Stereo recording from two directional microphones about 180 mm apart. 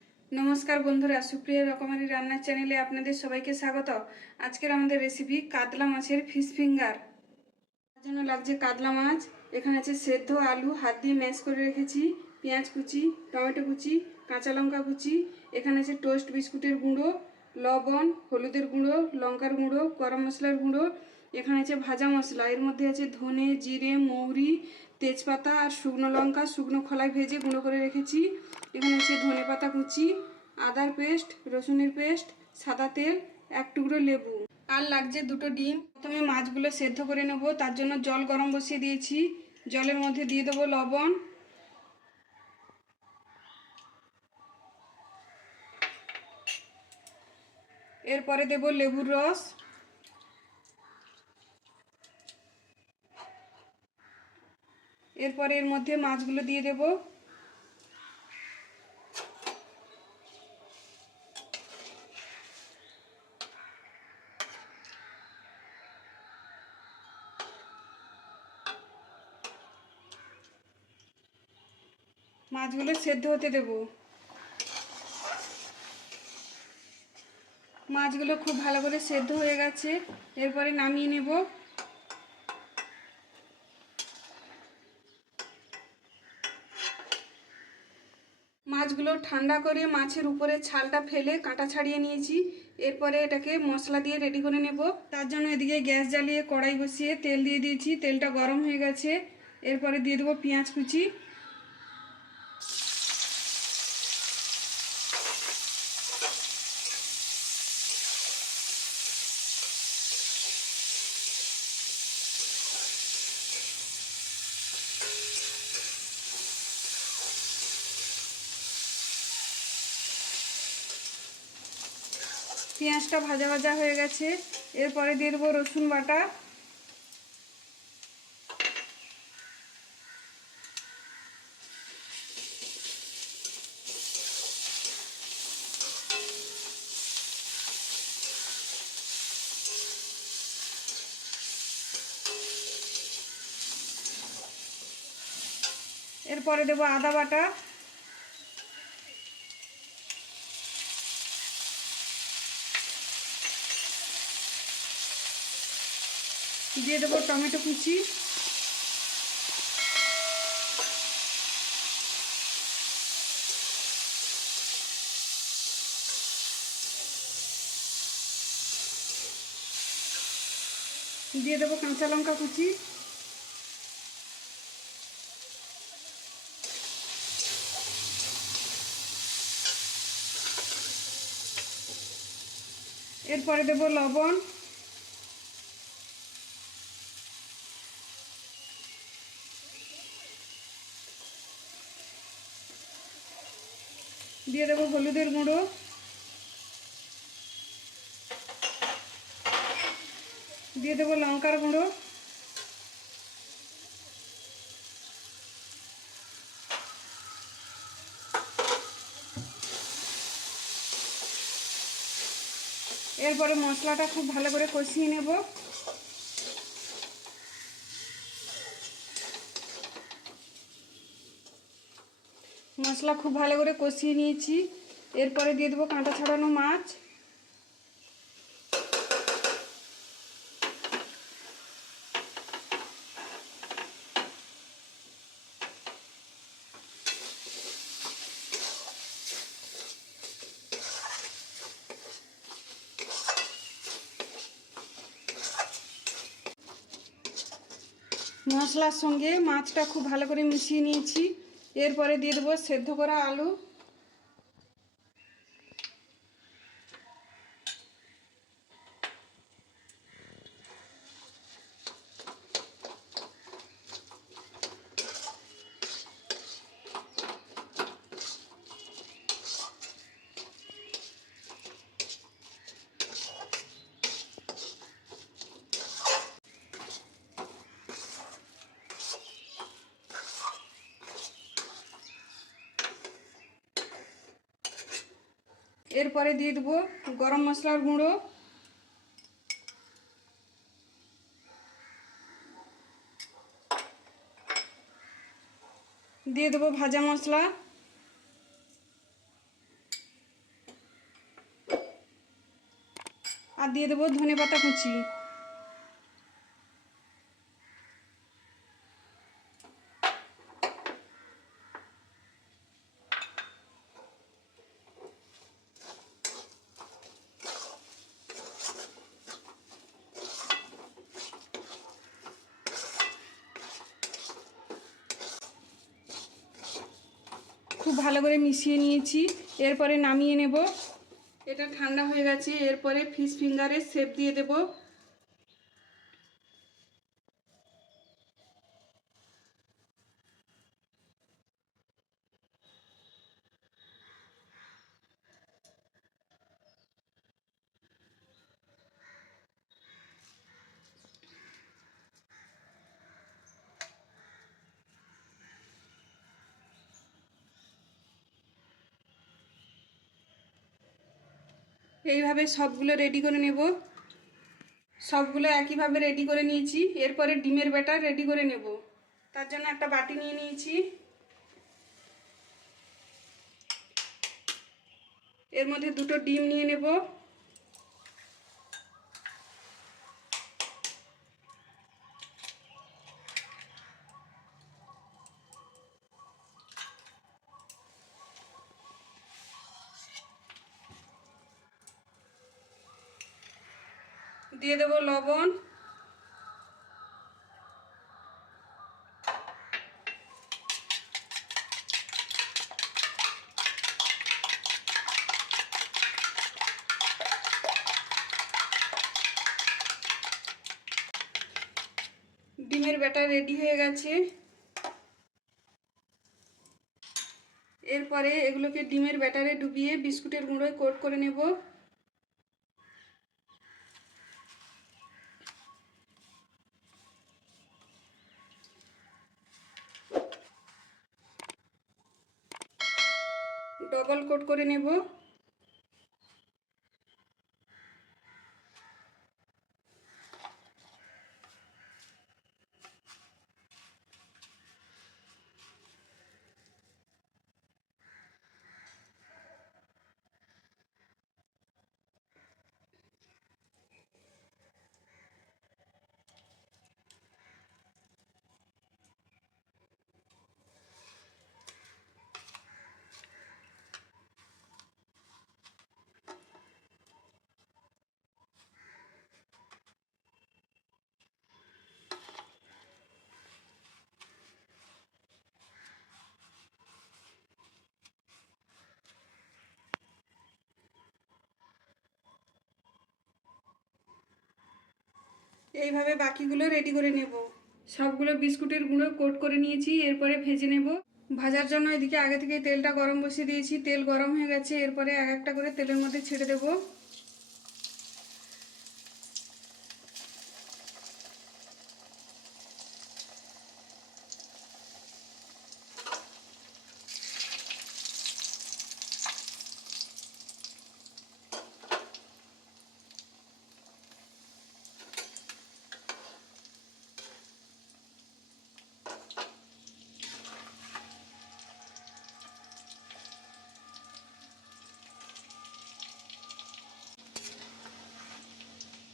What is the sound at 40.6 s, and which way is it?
Speech, 30° left (ahead or behind).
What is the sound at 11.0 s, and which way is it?
A woman's voice, 65° right (ahead or behind).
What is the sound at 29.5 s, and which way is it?
Speech, 75° right (ahead or behind).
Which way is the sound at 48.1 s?
40° left (ahead or behind).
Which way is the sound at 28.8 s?
Centre (ahead or behind).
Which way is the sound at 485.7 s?
60° right (ahead or behind).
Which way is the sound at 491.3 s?
55° left (ahead or behind).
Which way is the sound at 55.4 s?
40° left (ahead or behind).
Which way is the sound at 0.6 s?
60° right (ahead or behind).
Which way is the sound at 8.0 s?
70° right (ahead or behind).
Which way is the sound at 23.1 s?
70° right (ahead or behind).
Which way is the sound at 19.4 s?
70° right (ahead or behind).